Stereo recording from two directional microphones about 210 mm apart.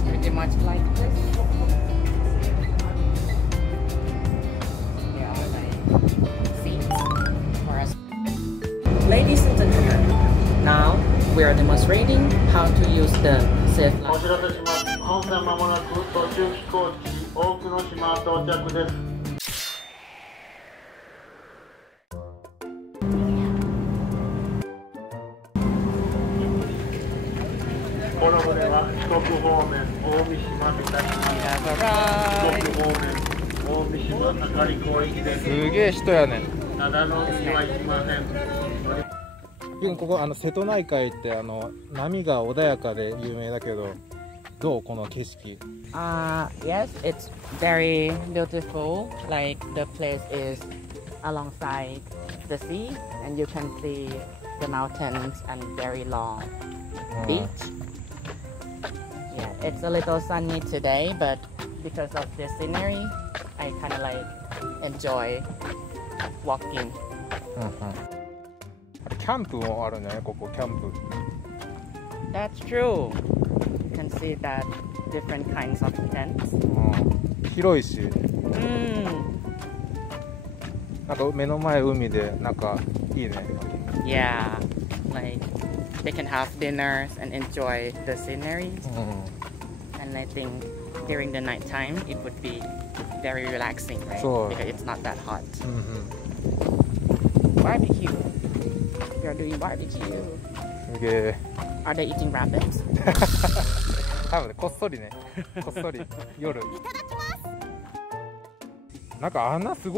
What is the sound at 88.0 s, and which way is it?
Speech, 10° right (ahead or behind).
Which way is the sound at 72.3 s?
5° left (ahead or behind).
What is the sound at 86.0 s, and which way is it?
Speech, centre (ahead or behind).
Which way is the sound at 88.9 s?
15° left (ahead or behind).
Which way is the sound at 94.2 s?
10° left (ahead or behind).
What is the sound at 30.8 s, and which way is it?
Speech, centre (ahead or behind).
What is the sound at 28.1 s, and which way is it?
Speech, 45° left (ahead or behind).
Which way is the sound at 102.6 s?
5° left (ahead or behind).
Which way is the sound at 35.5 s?
Centre (ahead or behind).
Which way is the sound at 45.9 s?
15° right (ahead or behind).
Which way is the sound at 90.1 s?
15° right (ahead or behind).